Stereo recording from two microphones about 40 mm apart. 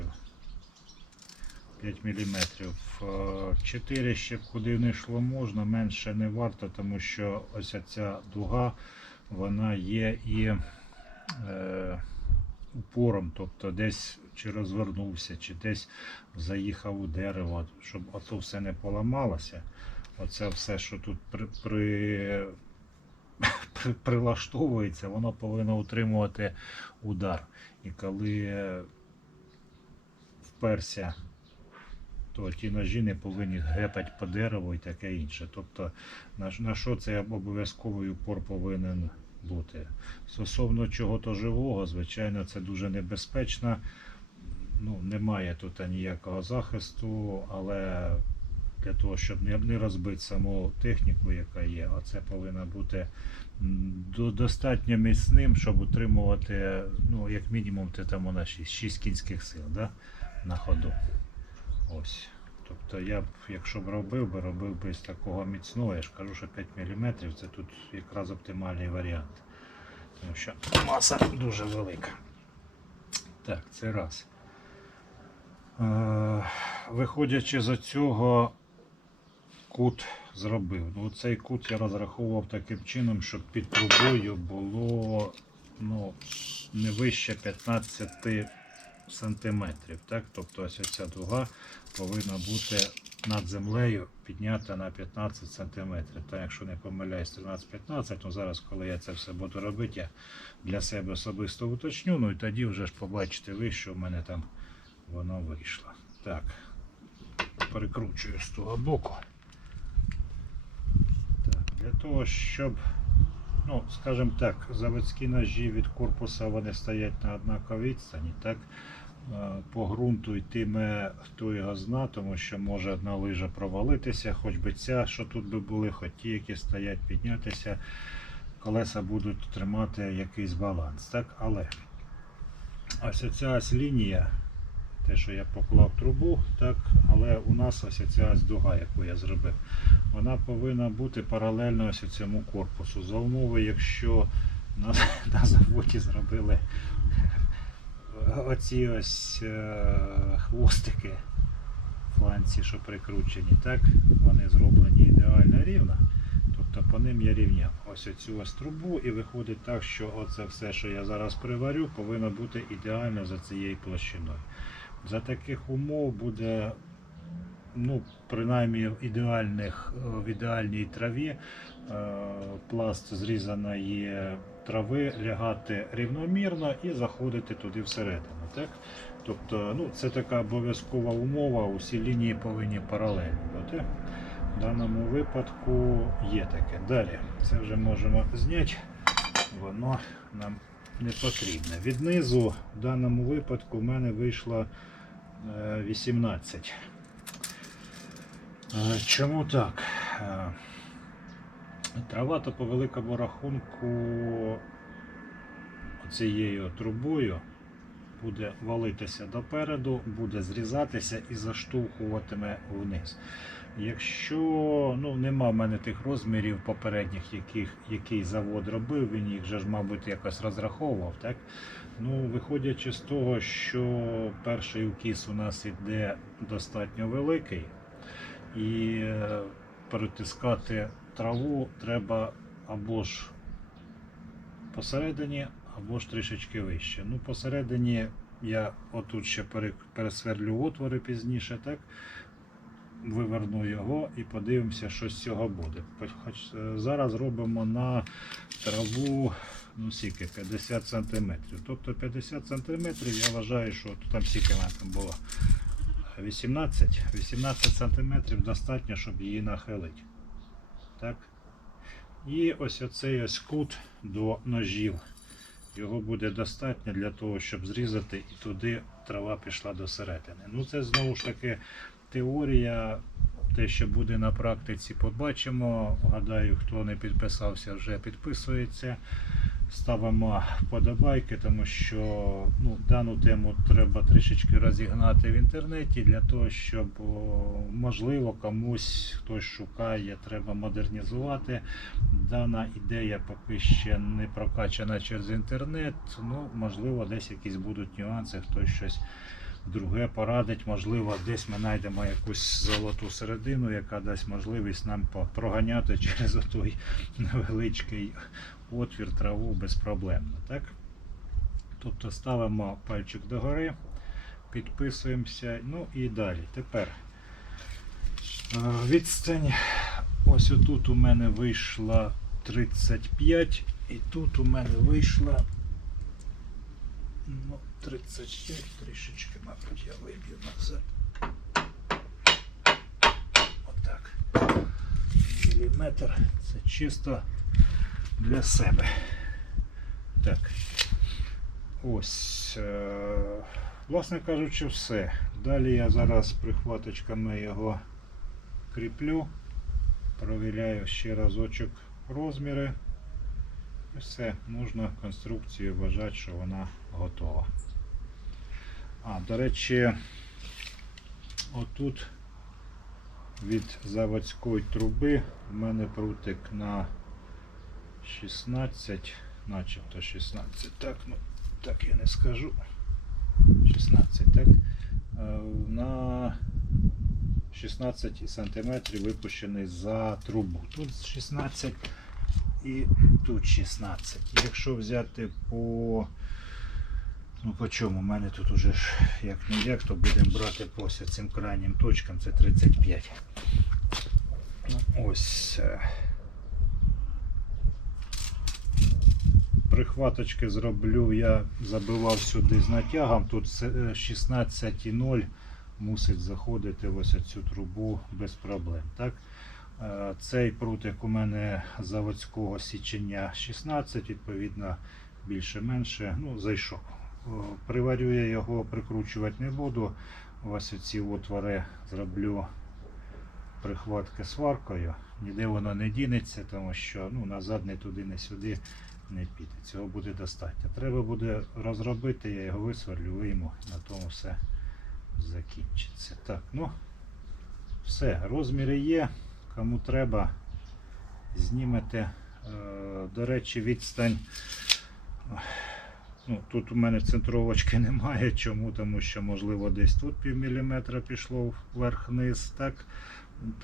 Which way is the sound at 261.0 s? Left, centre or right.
Left.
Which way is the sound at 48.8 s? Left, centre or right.
Left.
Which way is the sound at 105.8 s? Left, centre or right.
Left.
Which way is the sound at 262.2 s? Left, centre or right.
Left.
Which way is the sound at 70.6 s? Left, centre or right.
Centre.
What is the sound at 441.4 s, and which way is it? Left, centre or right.
Speech, left.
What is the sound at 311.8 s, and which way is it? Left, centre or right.
Speech, left.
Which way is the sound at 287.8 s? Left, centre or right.
Left.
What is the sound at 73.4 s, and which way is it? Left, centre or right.
Speech, left.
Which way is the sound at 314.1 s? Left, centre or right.
Left.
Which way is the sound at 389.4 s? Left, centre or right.
Left.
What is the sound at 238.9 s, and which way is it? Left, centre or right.
Speech, left.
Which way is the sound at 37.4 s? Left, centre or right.
Left.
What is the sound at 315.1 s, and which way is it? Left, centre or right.
Speech, left.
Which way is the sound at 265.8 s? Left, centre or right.
Left.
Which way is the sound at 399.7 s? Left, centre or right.
Left.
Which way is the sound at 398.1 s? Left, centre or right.
Left.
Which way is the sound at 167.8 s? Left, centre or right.
Left.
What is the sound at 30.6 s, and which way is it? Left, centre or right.
Speech, left.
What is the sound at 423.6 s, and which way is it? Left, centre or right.
Speech, left.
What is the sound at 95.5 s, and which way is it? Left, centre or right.
A man's voice, left.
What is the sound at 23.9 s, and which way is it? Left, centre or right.
Speech, left.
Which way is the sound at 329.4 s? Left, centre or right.
Left.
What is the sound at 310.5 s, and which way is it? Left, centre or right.
Speech, left.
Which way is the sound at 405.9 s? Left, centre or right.
Left.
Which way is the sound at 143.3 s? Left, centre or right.
Left.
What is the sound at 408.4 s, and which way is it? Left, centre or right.
Speech, left.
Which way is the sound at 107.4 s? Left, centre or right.
Centre.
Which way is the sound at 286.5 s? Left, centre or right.
Left.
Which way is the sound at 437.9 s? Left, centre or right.
Left.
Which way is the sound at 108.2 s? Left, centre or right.
Left.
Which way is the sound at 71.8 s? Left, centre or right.
Left.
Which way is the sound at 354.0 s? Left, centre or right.
Left.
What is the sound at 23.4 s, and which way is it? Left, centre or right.
Cough, left.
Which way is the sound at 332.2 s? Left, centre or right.
Centre.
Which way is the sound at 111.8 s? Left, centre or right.
Left.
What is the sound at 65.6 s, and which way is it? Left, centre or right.
Speech, left.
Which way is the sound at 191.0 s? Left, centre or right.
Left.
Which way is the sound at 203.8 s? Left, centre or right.
Left.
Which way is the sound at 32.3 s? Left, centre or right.
Left.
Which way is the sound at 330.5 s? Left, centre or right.
Centre.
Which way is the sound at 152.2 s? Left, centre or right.
Left.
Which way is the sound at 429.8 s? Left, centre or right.
Left.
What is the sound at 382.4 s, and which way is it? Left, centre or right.
Speech, centre.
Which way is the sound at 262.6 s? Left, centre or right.
Left.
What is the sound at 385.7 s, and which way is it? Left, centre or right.
Speech, left.